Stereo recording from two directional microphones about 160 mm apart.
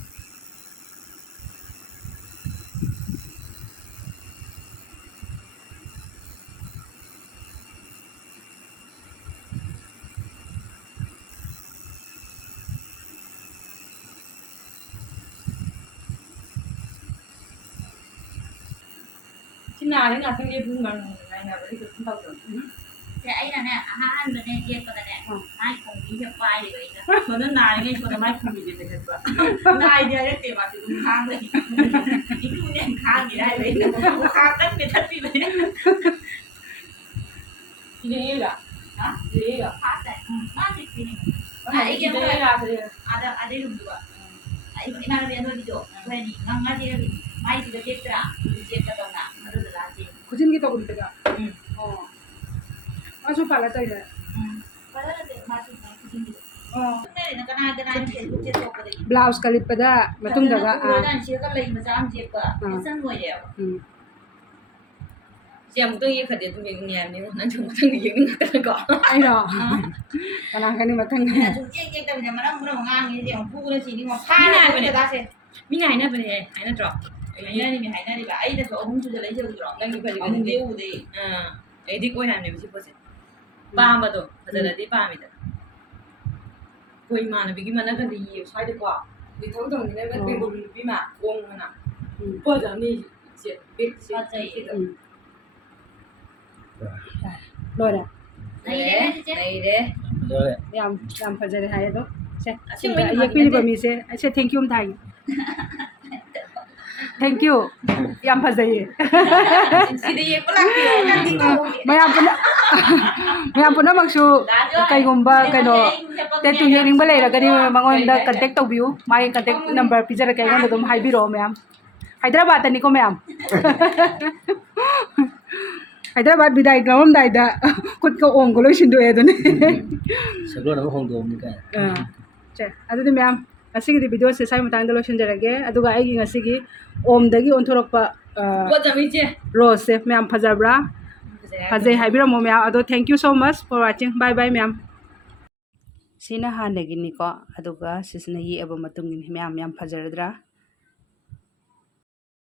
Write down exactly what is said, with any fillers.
Nah, ini ngasih dia bunga, nggak nggak beri terus tahu tuh. Cái này nè, hai bên này kia còn nè, hai cùng đi theo vai vậy đó. Mà nó nài ngay còn mai cùng đi thì được vậy. Nài dia đấy tiền mà từ đúng khang đấy. Chỉ cứ nhận khang gì đây vậy? Khang đất người thật đi vậy. Cái gì vậy? Hả? Cái gì vậy? Phát đấy. Phát thì cái này. Cái gì vậy? Ada ada dulu juga. Ini mana dia tu itu. Saya ni, nggak dia ni. Mai sudah citra, citra tahu nak, ada lagi. Kucing kita pun tega. Oh, masuk pala tu ya. Pala tu masuk kucing itu. Oh. Ni nak kena kena citra citra apa lagi? Blouse kali pada, betul tak? Ah. Kemudian citra lagi macam citra, macam apa ya? Siapa tu ye kerja tu begini ni, nanti cuma tu ye ni nak kau. Ayo. Kalau kau ni macam ni. Cuma kita macam mana mana mengang ni, dia pukul sini, mau kaya ni dah se. Mina ini apa ni? Ini drop. Ini ni hai ni ba, ai dah so ông chú lấy cho drop. Đang đi phải ông điêu đi. À, ai đi coi hàng này mới biết ba mà tu, bây giờ đi ba mới được. Coi mà nó bị cái mà nó cái gì sai được quá. Vì thấu thấu thì nó bị bùng bị mà uống mà nè. Bây giờ ni chết biết chết chết được. Rồi nè. Đây đấy, đây đấy. Rồi. Làm làm phải giờ hai đó. Sẽ. Chứ mình ये पीली बमी से. अच्छा thank you thầy. Thank you. Yang fazai. Sini ye pulang dia nanti kau. Mayam pun, mayam pun nak maksu. Kau gomba kau no. Tentu yang ring balai raga ni mangon dah contact tau biu. Mai contact number pizza kau kan tu hai biro mayam. Hyderabad ni kau mayam. Hyderabad bidai kaum dah dah. Kut kau om kalau sindu itu ni. Sebelum nama hong dom ni kan. Cek, ada tu mayam. Asing di video selesai matang dulu sendiri lagi. Aduh gaya gini asing om dagi untuk apa? Rose, mayam fazabra. Fazai habira mo mayam. Aduh thank you so much for watching. Bye bye mayam. Sina han lagi ni ko. Aduh ga sisna ye aba matungin mayam mayam fazardra.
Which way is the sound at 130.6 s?
5° right (ahead or behind).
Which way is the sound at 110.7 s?
10° left (ahead or behind).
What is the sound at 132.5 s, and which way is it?
Speech, 25° left (ahead or behind).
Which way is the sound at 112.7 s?
20° left (ahead or behind).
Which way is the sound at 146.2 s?
15° left (ahead or behind).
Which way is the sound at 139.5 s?
20° left (ahead or behind).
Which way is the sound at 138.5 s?
35° left (ahead or behind).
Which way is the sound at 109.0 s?
20° left (ahead or behind).